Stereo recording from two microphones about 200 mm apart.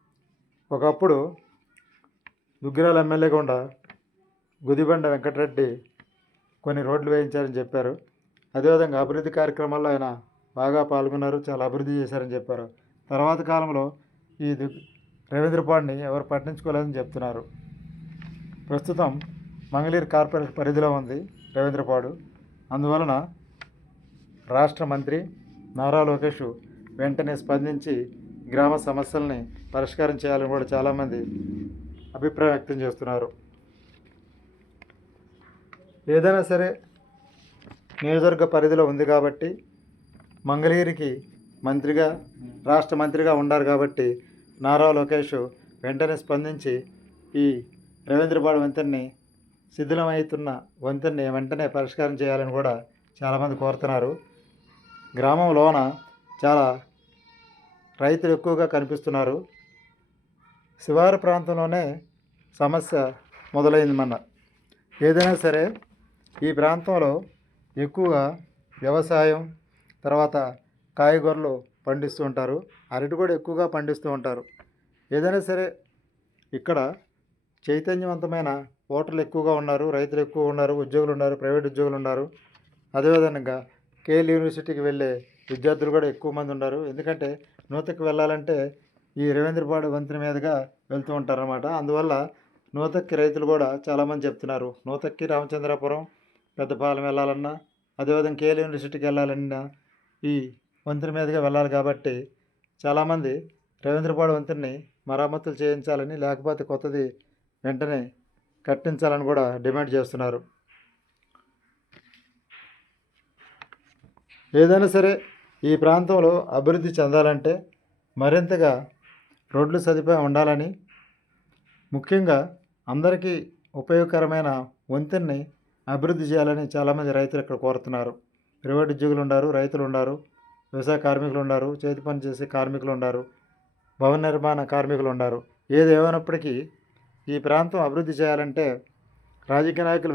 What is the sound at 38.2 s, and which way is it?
A man's voice, 20° left (ahead or behind).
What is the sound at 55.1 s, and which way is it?
Speech, 15° left (ahead or behind).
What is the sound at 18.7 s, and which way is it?
A man's voice, 20° left (ahead or behind).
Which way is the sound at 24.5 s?
15° left (ahead or behind).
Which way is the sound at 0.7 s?
15° left (ahead or behind).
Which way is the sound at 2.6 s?
15° left (ahead or behind).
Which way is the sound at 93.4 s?
20° left (ahead or behind).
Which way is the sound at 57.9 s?
15° left (ahead or behind).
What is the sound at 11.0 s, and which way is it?
A man's voice, 20° left (ahead or behind).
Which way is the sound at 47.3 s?
25° left (ahead or behind).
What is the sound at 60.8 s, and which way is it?
A man's voice, 15° left (ahead or behind).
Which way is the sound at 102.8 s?
15° left (ahead or behind).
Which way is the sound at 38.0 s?
Centre (ahead or behind).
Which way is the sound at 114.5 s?
25° left (ahead or behind).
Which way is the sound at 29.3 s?
25° left (ahead or behind).